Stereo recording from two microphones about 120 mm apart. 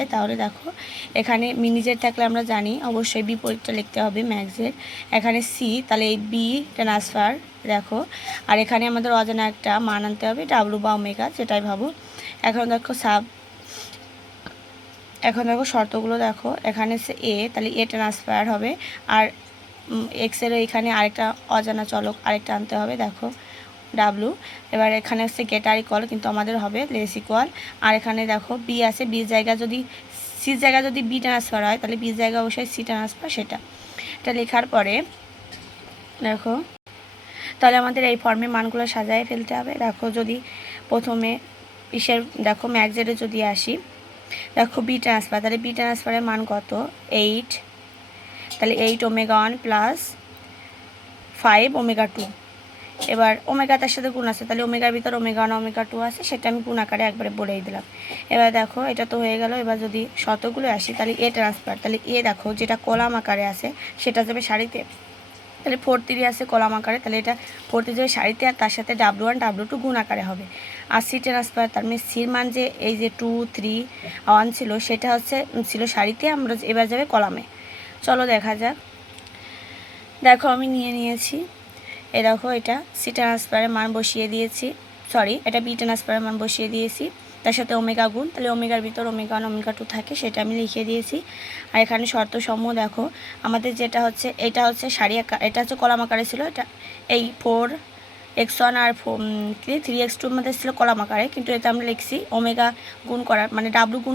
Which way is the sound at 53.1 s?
15° right (ahead or behind).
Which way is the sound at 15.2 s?
Centre (ahead or behind).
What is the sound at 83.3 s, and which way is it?
Speech, 15° right (ahead or behind).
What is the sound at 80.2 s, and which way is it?
Speech, 10° right (ahead or behind).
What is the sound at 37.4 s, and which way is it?
Speech, 5° right (ahead or behind).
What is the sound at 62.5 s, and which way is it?
Speech, 20° right (ahead or behind).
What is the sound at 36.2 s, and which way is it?
Speech, 5° right (ahead or behind).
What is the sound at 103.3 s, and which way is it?
Speech, 15° right (ahead or behind).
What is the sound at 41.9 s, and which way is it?
Speech, 10° right (ahead or behind).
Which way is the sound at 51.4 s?
15° right (ahead or behind).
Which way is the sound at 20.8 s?
5° right (ahead or behind).